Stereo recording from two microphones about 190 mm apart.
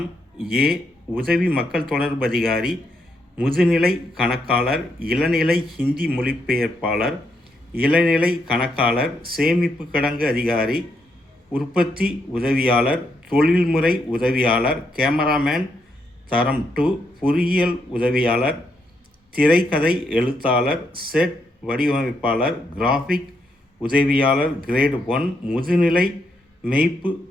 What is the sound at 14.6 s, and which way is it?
Speech, 5° right (ahead or behind).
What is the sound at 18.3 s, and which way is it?
Speech, 5° right (ahead or behind).